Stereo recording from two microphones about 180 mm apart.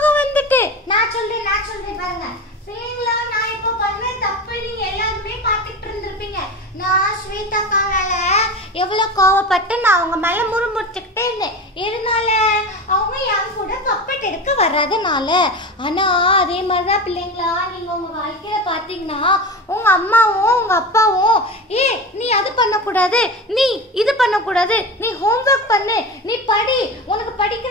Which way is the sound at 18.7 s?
30° left (ahead or behind).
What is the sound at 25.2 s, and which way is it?
Babbling, 20° left (ahead or behind).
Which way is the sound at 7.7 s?
45° left (ahead or behind).